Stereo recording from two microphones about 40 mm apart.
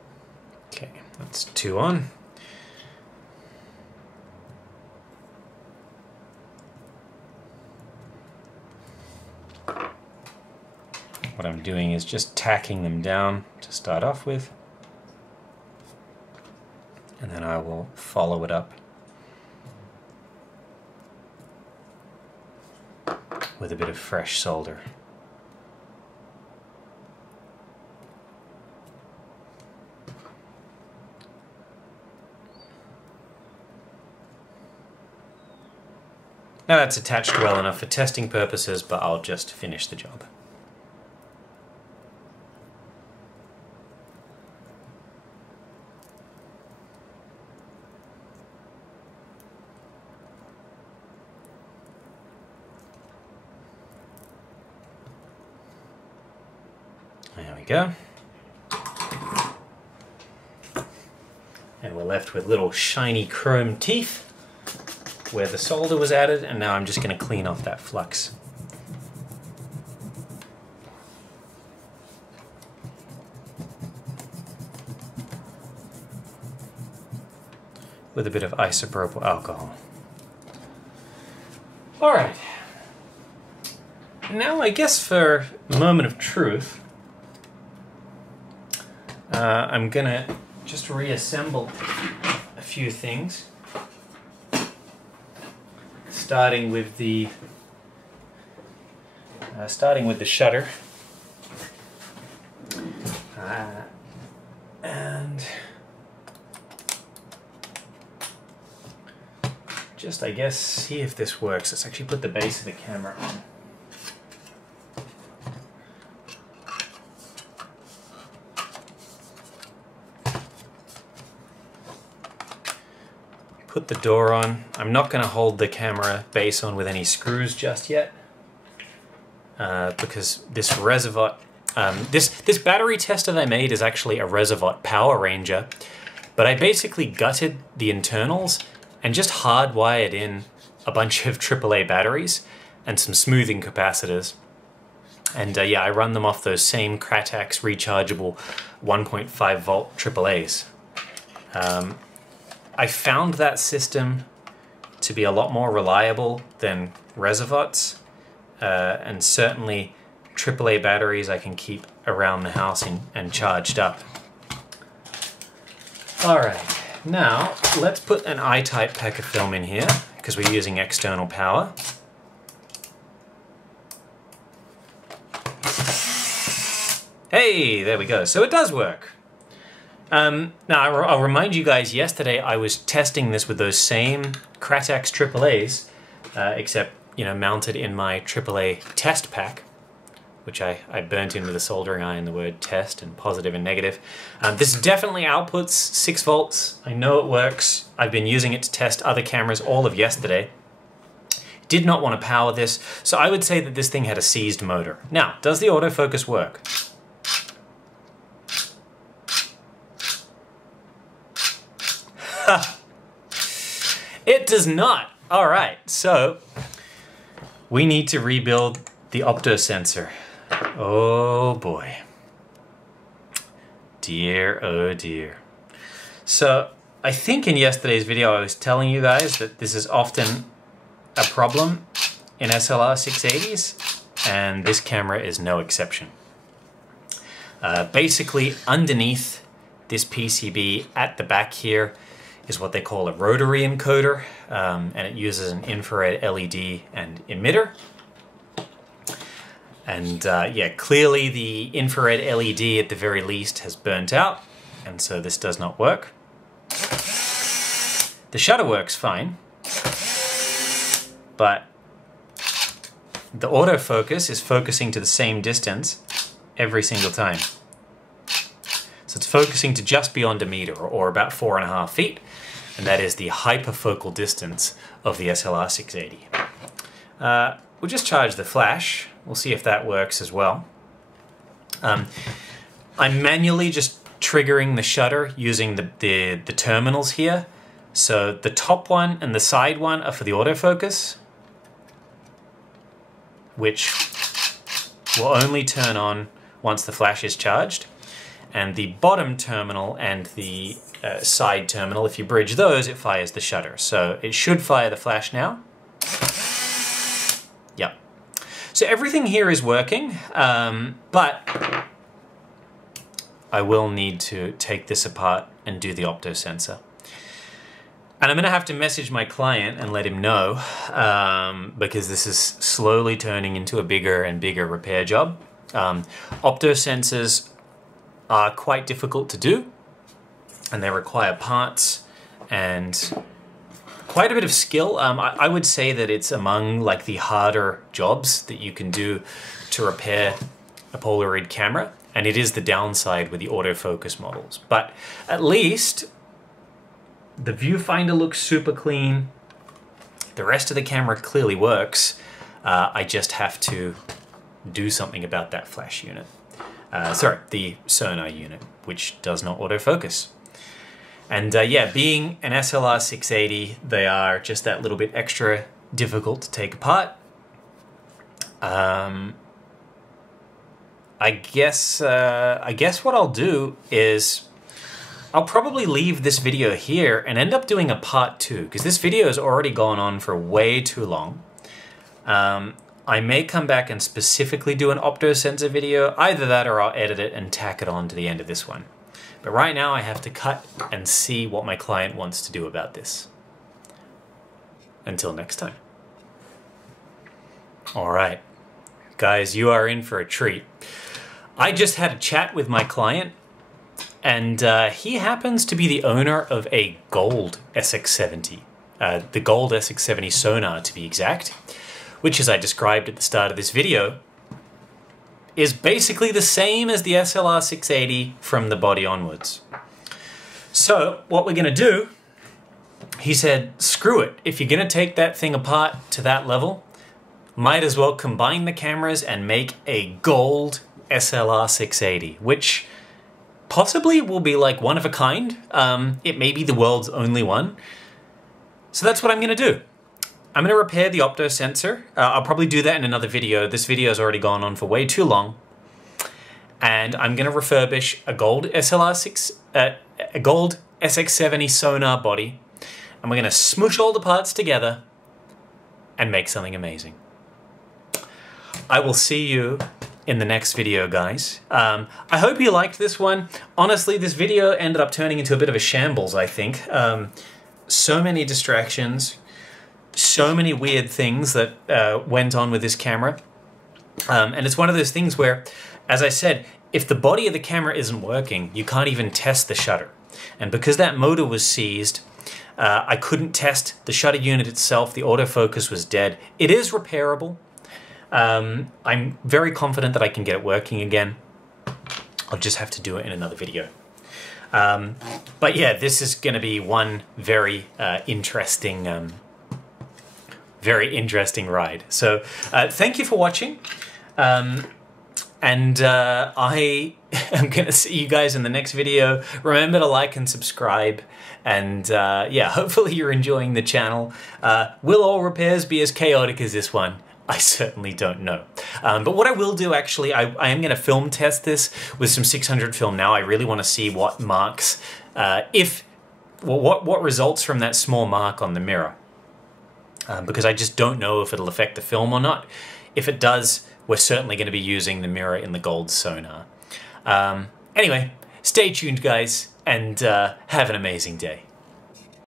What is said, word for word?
Okay, that's two on. What I'm doing is just tacking them down to start off with, and then I will follow it up with a bit of fresh solder. Now that's attached well enough for testing purposes, but I'll just finish the job. There we go. And we're left with little shiny chrome teeth where the solder was added, and now I'm just going to clean off that flux. With a bit of isopropyl alcohol. Alright. Now I guess for a moment of truth, uh, I'm going to just reassemble a few things. Starting with the uh, starting with the shutter, uh, and just I guess see if this works. Let's actually put the base of the camera on. Put the door on. I'm not going to hold the camera base on with any screws just yet, uh, because this Resivot, um, this this battery tester they made is actually a Resivot Power Ranger, but I basically gutted the internals and just hardwired in a bunch of triple A batteries and some smoothing capacitors. And uh, yeah, I run them off those same Kratax rechargeable one point five volt triple A's. Um, I found that system to be a lot more reliable than Resivot's, uh, and certainly triple A batteries I can keep around the house and, and charged up. Alright, now let's put an I-type pack of film in here because we're using external power. Hey, there we go. So it does work. Um, now, I'll remind you guys, yesterday I was testing this with those same Kratax triple A's, uh, except, you know, mounted in my triple A test pack, which I, I burnt in with a soldering iron the word test and positive and negative. Um, this definitely outputs six volts. I know it works. I've been using it to test other cameras all of yesterday. Did not want to power this, so I would say that this thing had a seized motor. Now, does the autofocus work? It does not. All right, so we need to rebuild the opto sensor. Oh boy. Dear, oh dear. So I think in yesterday's video I was telling you guys that this is often a problem in S L R six eighties, and this camera is no exception. Uh, basically, underneath this P C B at the back here is what they call a rotary encoder, um, and it uses an infrared L E D and emitter. And uh, yeah, clearly the infrared L E D at the very least has burnt out, and so this does not work. The shutter works fine, but the autofocus is focusing to the same distance every single time. So it's focusing to just beyond a meter, or about four and a half feet, and that is the hyperfocal distance of the S L R six eighty. Uh, we'll just charge the flash. We'll see if that works as well. Um, I'm manually just triggering the shutter using the, the, the terminals here. So the top one and the side one are for the autofocus, which will only turn on once the flash is charged. And the bottom terminal and the uh, side terminal, if you bridge those, it fires the shutter. So it should fire the flash now. Yep. So everything here is working, um, but I will need to take this apart and do the optosensor. And I'm gonna have to message my client and let him know, um, because this is slowly turning into a bigger and bigger repair job. Um, optosensors are quite difficult to do, and they require parts and quite a bit of skill. Um, I, I would say that it's among like the harder jobs that you can do to repair a Polaroid camera, and it is the downside with the autofocus models. But at least the viewfinder looks super clean. The rest of the camera clearly works. Uh, I just have to do something about that flash unit. Uh, sorry, the sonar unit, which does not autofocus. And uh, yeah, being an S L R six eighty, they are just that little bit extra difficult to take apart. Um, I guess, uh, I guess what I'll do is I'll probably leave this video here and end up doing a part two, because this video has already gone on for way too long. Um, I may come back and specifically do an optosensor video, either that or I'll edit it and tack it on to the end of this one. But right now I have to cut and see what my client wants to do about this. Until next time. All right, guys, you are in for a treat. I just had a chat with my client, and uh, he happens to be the owner of a gold S X seventy, uh, the gold S X seventy sonar to be exact, which, as I described at the start of this video, is basically the same as the S L R six eighty from the body onwards. So what we're gonna do, he said, screw it. If you're gonna take that thing apart to that level, might as well combine the cameras and make a gold S L R six eighty, which possibly will be like one of a kind. Um, it may be the world's only one. So that's what I'm gonna do. I'm gonna repair the optosensor. Uh, I'll probably do that in another video. This video has already gone on for way too long. And I'm gonna refurbish a gold S L R six, uh, a gold S X seventy sonar body. And we're gonna smush all the parts together and make something amazing. I will see you in the next video, guys. Um, I hope you liked this one. Honestly, this video ended up turning into a bit of a shambles, I think. Um, so many distractions. So many weird things that uh, went on with this camera. Um, and it's one of those things where, as I said, if the body of the camera isn't working, you can't even test the shutter. And because that motor was seized, uh, I couldn't test the shutter unit itself. The autofocus was dead. It is repairable. Um, I'm very confident that I can get it working again. I'll just have to do it in another video. Um, but yeah, this is going to be one very uh, interesting um, Very interesting ride. So uh, thank you for watching. Um, and uh, I am going to see you guys in the next video. Remember to like and subscribe. And uh, yeah, hopefully you're enjoying the channel. Uh, will all repairs be as chaotic as this one? I certainly don't know. Um, but what I will do, actually, I, I am going to film test this with some six hundred film now. I really want to see what marks, uh, if, well, what, what results from that small mark on the mirror. Um, because I just don't know if it'll affect the film or not. If it does, we're certainly going to be using the mirror in the gold sonar. Um, anyway, stay tuned, guys, and uh, have an amazing day.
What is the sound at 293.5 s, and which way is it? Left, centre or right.
Speech, centre.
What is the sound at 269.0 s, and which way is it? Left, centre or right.
Music, centre.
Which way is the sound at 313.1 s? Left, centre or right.
Centre.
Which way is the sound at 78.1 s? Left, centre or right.
Centre.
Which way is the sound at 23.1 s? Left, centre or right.
Centre.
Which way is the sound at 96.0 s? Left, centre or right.
Right.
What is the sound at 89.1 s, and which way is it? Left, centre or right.
Music, centre.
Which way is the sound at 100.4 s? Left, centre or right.
Centre.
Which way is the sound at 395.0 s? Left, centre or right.
Centre.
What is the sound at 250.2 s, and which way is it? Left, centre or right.
Speech, centre.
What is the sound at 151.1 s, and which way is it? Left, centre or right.
Typing, centre.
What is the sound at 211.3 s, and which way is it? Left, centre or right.
Cap gun, centre.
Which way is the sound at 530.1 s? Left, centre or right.
Centre.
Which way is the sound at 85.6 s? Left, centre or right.
Right.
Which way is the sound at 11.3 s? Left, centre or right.
Centre.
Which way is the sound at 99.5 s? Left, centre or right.
Right.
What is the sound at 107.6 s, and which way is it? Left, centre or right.
Mechanisms, centre.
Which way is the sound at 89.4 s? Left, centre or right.
Centre.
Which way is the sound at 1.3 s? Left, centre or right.
Centre.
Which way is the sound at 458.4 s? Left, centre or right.
Centre.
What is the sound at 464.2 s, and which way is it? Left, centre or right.
Speech, centre.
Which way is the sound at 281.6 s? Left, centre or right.
Centre.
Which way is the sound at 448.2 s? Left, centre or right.
Centre.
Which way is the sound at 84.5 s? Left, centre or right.
Centre.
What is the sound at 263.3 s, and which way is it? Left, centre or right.
Speech, centre.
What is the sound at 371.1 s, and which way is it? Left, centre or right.
Speech, centre.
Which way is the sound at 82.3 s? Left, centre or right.
Right.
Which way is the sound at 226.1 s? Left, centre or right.
Right.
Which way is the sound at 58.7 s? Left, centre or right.
Left.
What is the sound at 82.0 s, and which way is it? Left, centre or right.
A woman's voice, right.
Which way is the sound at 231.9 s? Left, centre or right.
Centre.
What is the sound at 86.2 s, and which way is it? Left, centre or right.
A woman's voice, right.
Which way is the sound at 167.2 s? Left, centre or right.
Right.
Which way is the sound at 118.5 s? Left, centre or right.
Centre.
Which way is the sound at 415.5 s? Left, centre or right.
Centre.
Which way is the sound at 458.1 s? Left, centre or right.
Centre.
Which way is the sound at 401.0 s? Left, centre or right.
Centre.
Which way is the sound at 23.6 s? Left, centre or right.
Centre.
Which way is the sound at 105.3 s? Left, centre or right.
Centre.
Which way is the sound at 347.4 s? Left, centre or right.
Centre.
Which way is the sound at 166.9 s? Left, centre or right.
Right.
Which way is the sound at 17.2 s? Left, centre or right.
Centre.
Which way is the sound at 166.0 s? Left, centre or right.
Right.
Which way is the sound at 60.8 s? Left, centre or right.
Right.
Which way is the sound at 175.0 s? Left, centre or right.
Centre.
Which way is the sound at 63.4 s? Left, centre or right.
Left.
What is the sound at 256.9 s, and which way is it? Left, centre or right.
Ratchet, centre.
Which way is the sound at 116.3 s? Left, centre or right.
Centre.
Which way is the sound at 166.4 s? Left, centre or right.
Right.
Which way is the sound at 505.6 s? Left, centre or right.
Centre.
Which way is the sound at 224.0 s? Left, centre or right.
Centre.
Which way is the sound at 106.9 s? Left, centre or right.
Centre.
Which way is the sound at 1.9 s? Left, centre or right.
Centre.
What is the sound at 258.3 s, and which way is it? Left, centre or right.
Speech, centre.